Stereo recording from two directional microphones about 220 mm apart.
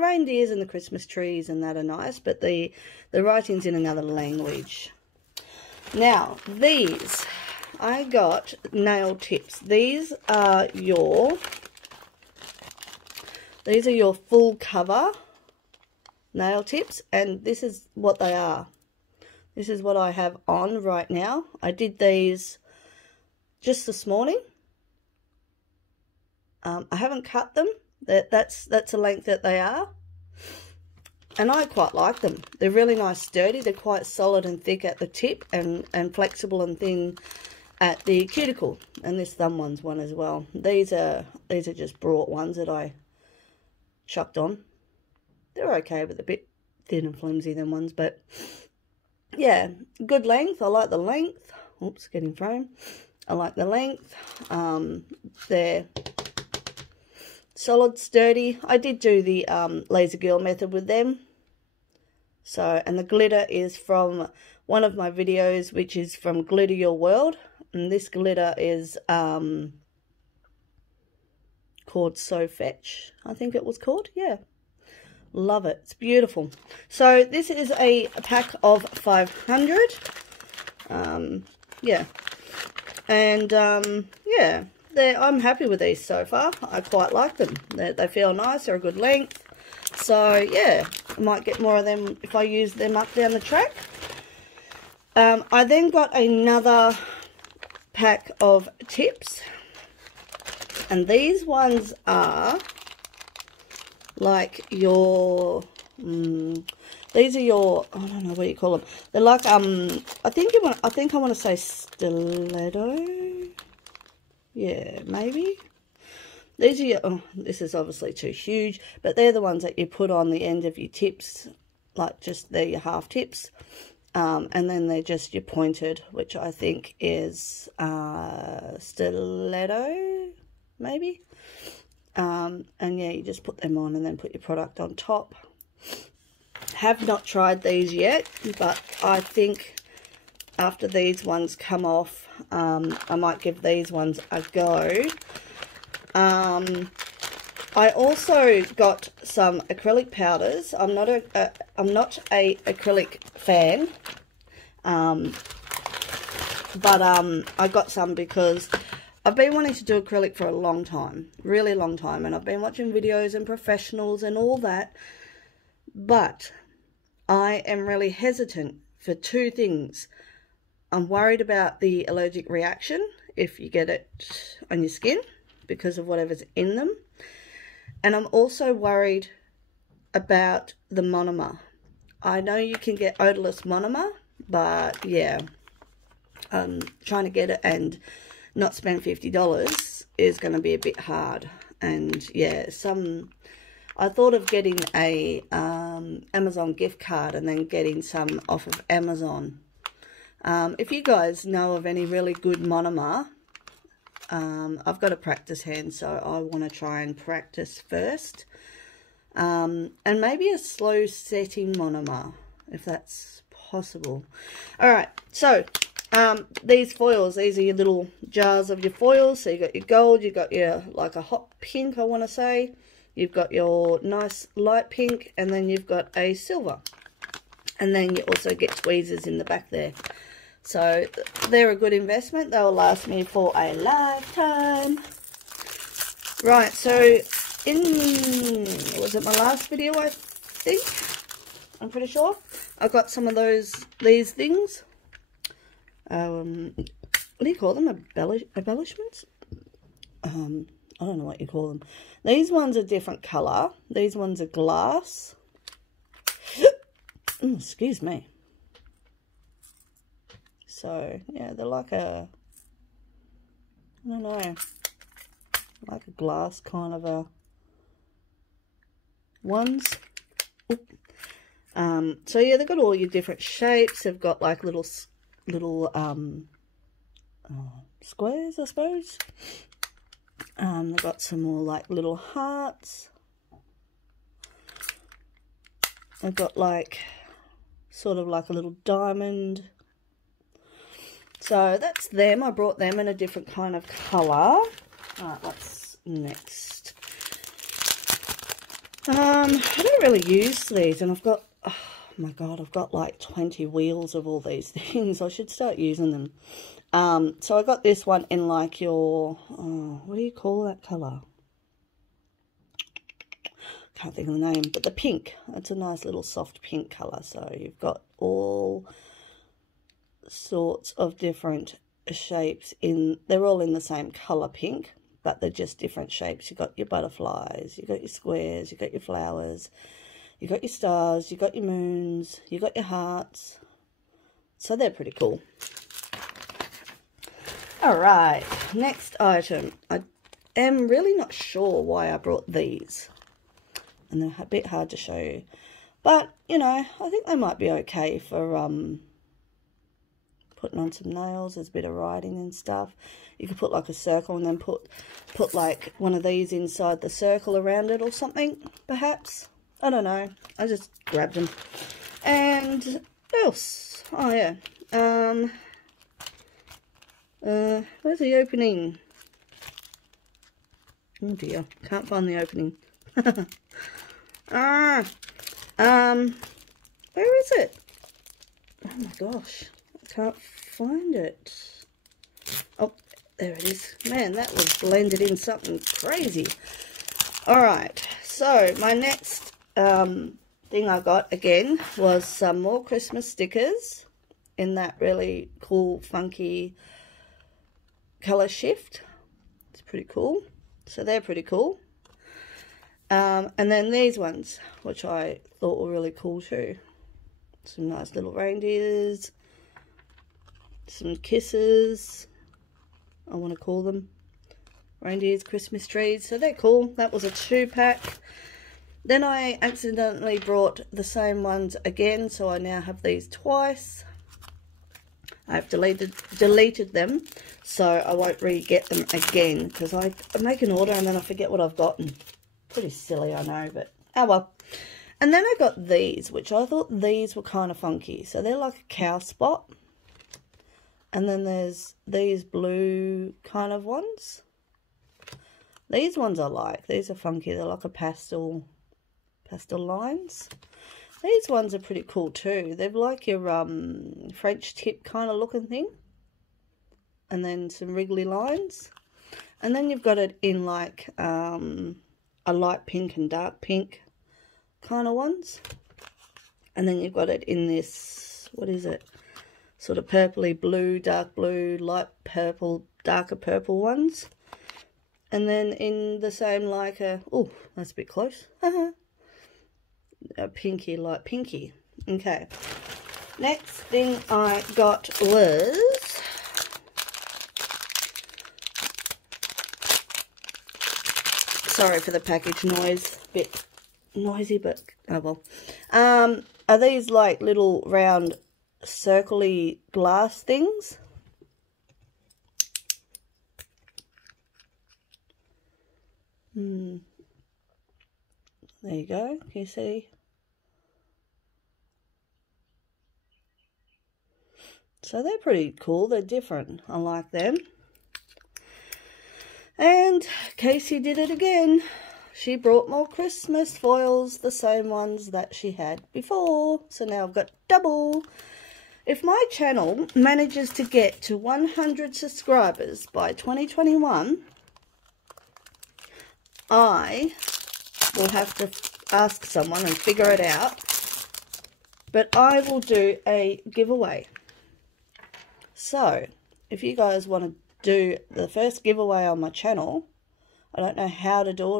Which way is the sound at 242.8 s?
40° left (ahead or behind).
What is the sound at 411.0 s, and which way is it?
Speech, 30° left (ahead or behind).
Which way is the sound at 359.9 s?
30° left (ahead or behind).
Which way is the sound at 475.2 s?
35° left (ahead or behind).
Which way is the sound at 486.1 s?
45° left (ahead or behind).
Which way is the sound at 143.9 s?
35° left (ahead or behind).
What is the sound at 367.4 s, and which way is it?
Speech, 35° left (ahead or behind).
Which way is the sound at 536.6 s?
35° left (ahead or behind).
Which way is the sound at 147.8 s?
40° left (ahead or behind).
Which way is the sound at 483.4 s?
30° left (ahead or behind).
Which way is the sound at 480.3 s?
35° left (ahead or behind).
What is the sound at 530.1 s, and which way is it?
Speech, 40° left (ahead or behind).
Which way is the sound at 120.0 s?
30° left (ahead or behind).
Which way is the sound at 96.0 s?
40° left (ahead or behind).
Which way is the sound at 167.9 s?
45° left (ahead or behind).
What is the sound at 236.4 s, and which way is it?
Speech, 45° left (ahead or behind).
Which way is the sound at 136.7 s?
30° left (ahead or behind).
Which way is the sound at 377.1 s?
45° left (ahead or behind).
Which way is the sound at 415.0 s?
30° left (ahead or behind).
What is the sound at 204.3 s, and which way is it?
Speech, 35° left (ahead or behind).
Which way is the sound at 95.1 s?
35° left (ahead or behind).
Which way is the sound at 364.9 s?
40° left (ahead or behind).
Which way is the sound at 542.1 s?
40° left (ahead or behind).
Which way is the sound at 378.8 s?
40° left (ahead or behind).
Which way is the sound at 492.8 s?
30° left (ahead or behind).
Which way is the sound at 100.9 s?
35° left (ahead or behind).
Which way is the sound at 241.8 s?
30° left (ahead or behind).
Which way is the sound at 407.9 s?
30° left (ahead or behind).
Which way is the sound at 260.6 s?
30° left (ahead or behind).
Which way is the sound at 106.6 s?
25° left (ahead or behind).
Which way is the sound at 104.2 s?
40° left (ahead or behind).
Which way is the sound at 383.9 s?
40° left (ahead or behind).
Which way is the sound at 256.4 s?
30° left (ahead or behind).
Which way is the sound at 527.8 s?
30° left (ahead or behind).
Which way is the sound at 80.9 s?
35° left (ahead or behind).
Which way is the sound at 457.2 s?
30° left (ahead or behind).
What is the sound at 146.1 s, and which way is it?
Speech, 35° left (ahead or behind).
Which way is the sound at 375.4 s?
45° left (ahead or behind).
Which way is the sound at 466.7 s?
35° left (ahead or behind).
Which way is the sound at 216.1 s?
35° left (ahead or behind).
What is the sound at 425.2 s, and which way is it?
Speech, 40° left (ahead or behind).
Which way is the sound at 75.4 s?
30° left (ahead or behind).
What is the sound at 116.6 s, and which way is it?
Speech, 30° left (ahead or behind).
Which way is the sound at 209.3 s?
35° left (ahead or behind).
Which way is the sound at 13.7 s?
30° left (ahead or behind).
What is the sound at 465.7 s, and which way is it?
Scissors, 10° right (ahead or behind).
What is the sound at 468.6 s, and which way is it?
Speech, 35° left (ahead or behind).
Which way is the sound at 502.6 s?
5° left (ahead or behind).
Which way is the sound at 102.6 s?
Centre (ahead or behind).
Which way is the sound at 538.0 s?
10° left (ahead or behind).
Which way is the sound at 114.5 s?
30° left (ahead or behind).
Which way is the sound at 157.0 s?
30° left (ahead or behind).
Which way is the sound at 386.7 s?
35° left (ahead or behind).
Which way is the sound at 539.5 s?
35° left (ahead or behind).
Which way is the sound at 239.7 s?
40° left (ahead or behind).